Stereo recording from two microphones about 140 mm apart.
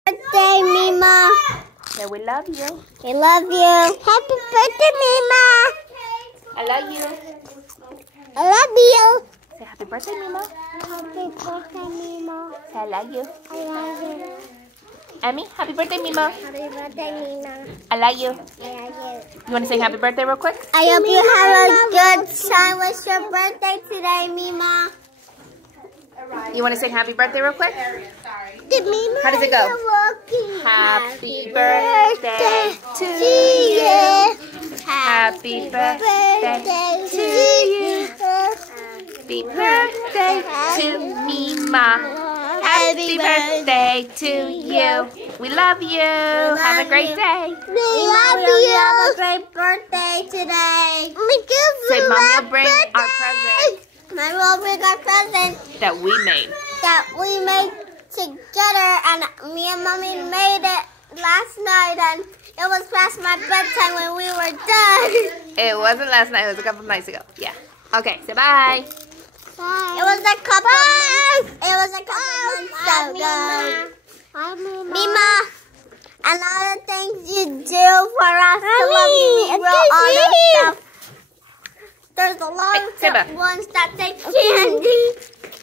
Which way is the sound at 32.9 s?
20° right (ahead or behind).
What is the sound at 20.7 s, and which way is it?
A child's voice, 25° right (ahead or behind).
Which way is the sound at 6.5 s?
40° right (ahead or behind).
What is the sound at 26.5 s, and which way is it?
Child singing, 25° right (ahead or behind).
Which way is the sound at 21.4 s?
15° right (ahead or behind).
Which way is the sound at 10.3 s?
25° right (ahead or behind).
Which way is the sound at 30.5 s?
30° right (ahead or behind).